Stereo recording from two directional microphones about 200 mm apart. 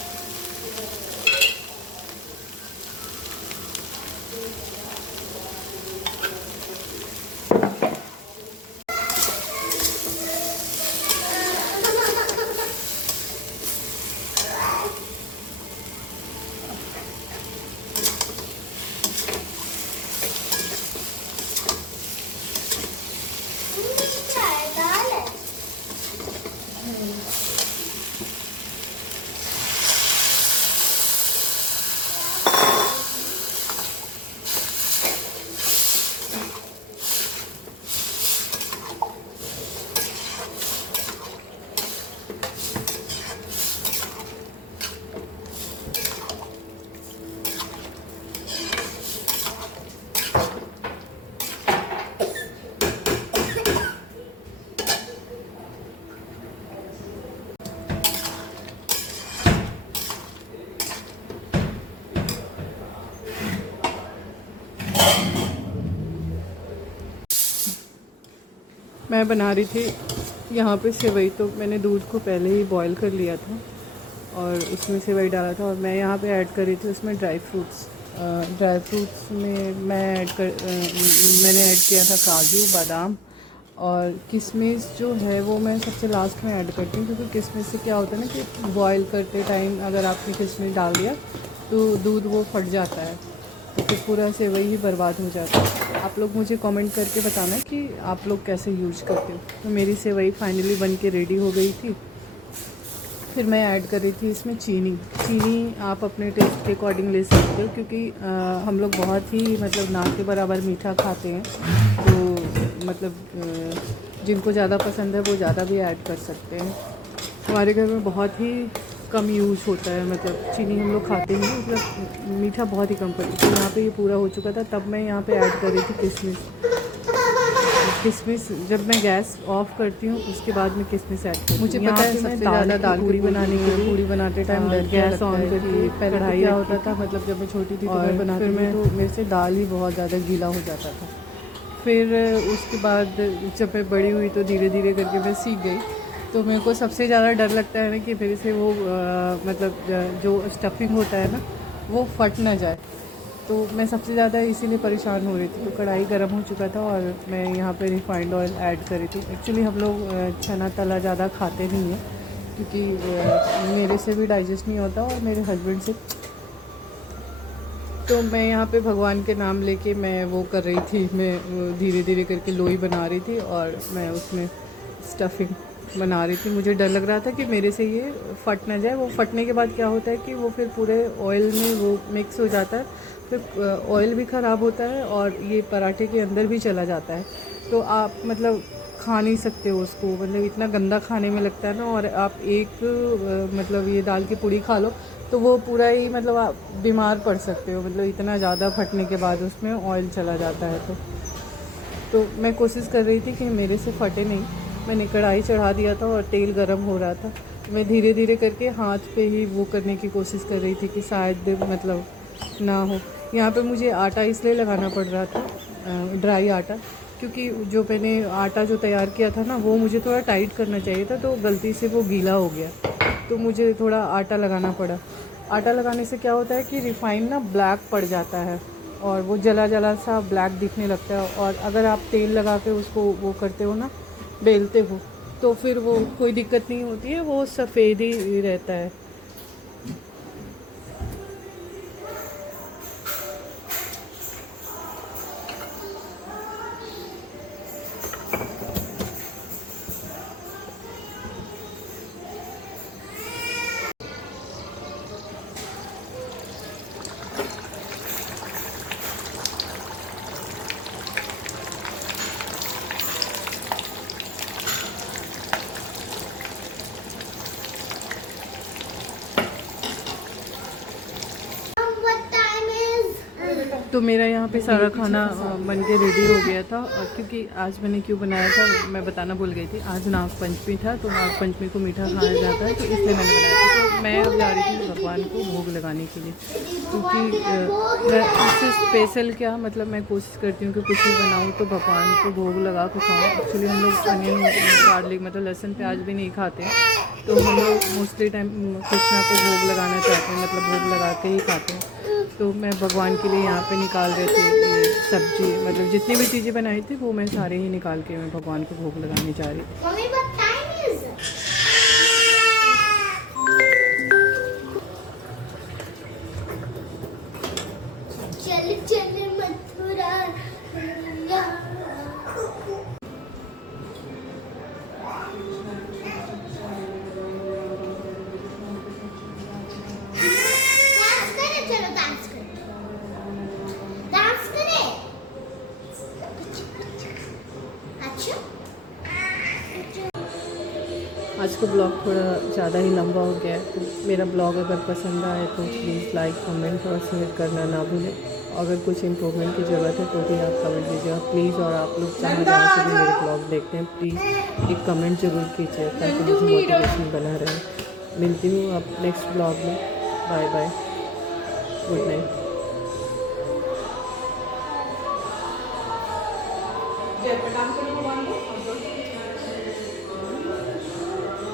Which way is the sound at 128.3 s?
10° left (ahead or behind).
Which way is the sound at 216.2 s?
20° left (ahead or behind).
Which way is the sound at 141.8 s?
10° left (ahead or behind).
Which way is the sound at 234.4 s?
15° left (ahead or behind).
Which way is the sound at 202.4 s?
15° left (ahead or behind).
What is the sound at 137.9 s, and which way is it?
Speech, 15° left (ahead or behind).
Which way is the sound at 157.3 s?
10° left (ahead or behind).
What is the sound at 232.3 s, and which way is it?
Speech, 10° left (ahead or behind).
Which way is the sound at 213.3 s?
15° left (ahead or behind).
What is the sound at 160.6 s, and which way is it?
Speech, 10° left (ahead or behind).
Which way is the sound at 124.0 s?
10° left (ahead or behind).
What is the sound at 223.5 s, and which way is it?
Speech, 15° left (ahead or behind).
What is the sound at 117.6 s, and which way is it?
Speech, 15° left (ahead or behind).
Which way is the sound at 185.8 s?
20° left (ahead or behind).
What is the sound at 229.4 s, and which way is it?
Speech, 10° left (ahead or behind).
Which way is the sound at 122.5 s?
15° left (ahead or behind).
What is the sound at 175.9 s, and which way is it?
Speech, 15° left (ahead or behind).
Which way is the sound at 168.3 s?
15° left (ahead or behind).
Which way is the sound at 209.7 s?
15° left (ahead or behind).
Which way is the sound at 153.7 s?
20° left (ahead or behind).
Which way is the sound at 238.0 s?
10° left (ahead or behind).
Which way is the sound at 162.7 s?
20° left (ahead or behind).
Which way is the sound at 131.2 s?
15° left (ahead or behind).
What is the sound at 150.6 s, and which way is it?
Speech, 10° left (ahead or behind).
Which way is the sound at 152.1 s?
20° left (ahead or behind).